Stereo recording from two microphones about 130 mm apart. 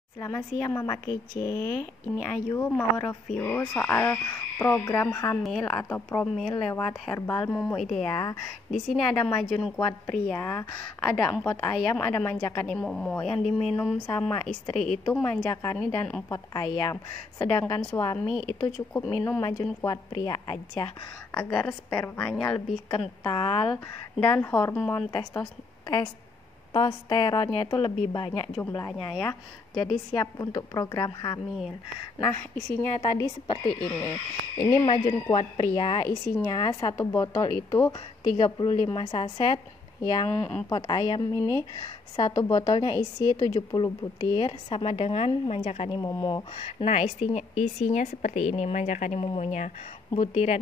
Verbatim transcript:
Selamat siang Mama Kece. Ini Ayu mau review soal program hamil atau promil lewat Herbal Mumu Idea. Di sini ada Majun Kuat Pria, ada Empot Ayam, ada Manjakani Mumu. Yang diminum sama istri itu Manjakani dan Empot Ayam. Sedangkan suami itu cukup minum Majun Kuat Pria aja agar spermanya lebih kental dan hormon testos tes testosteronnya itu lebih banyak jumlahnya ya. Jadi siap untuk program hamil. Nah, isinya tadi seperti ini. Ini Majun Kuat Pria, isinya satu botol itu tiga puluh lima saset. Yang Empot Ayam ini satu botolnya isi tujuh puluh butir sama dengan Manjakani Mumu. Nah, isinya isinya seperti ini Manjakani Mumunya. Butiran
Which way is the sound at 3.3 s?
15° left (ahead or behind).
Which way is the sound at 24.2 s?
15° left (ahead or behind).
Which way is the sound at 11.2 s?
20° left (ahead or behind).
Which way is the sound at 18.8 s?
20° left (ahead or behind).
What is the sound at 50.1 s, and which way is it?
A woman's voice, 55° left (ahead or behind).